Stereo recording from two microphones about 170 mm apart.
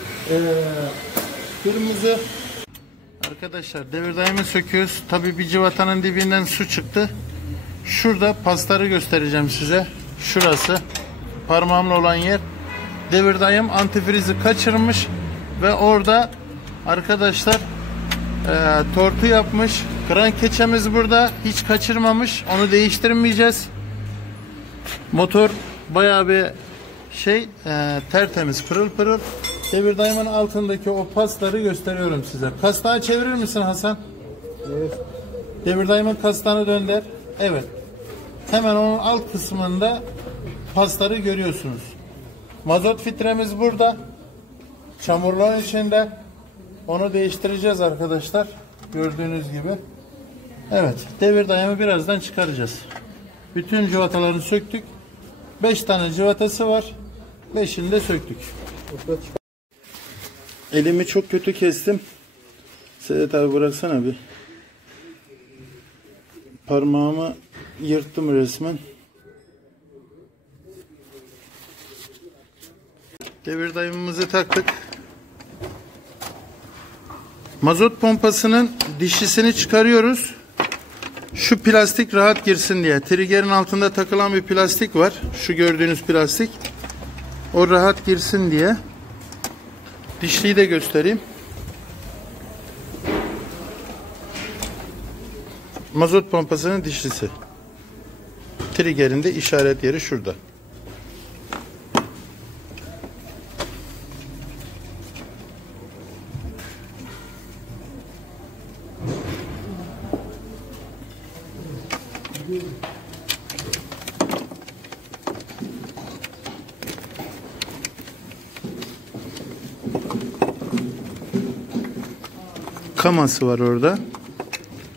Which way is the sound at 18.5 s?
20° left (ahead or behind).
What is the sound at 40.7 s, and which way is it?
A man's voice, 40° left (ahead or behind).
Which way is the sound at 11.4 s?
20° left (ahead or behind).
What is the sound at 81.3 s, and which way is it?
Speech, centre (ahead or behind).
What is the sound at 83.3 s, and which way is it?
A man's voice, 5° right (ahead or behind).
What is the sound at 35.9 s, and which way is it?
A man's voice, 35° left (ahead or behind).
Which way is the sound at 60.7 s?
30° right (ahead or behind).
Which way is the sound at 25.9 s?
20° left (ahead or behind).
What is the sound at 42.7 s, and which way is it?
A man's voice, 50° left (ahead or behind).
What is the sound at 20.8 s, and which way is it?
Speech, 20° left (ahead or behind).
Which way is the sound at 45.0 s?
50° left (ahead or behind).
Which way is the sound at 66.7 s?
40° right (ahead or behind).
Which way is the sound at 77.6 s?
Centre (ahead or behind).